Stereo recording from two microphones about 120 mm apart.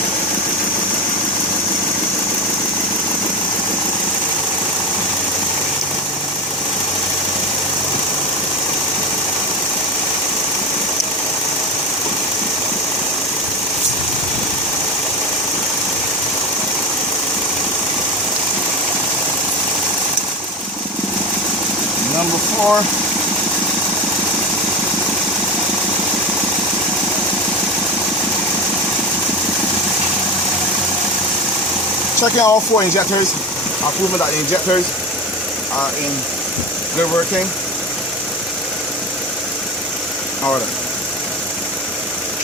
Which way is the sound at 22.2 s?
5° left (ahead or behind).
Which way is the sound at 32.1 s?
25° left (ahead or behind).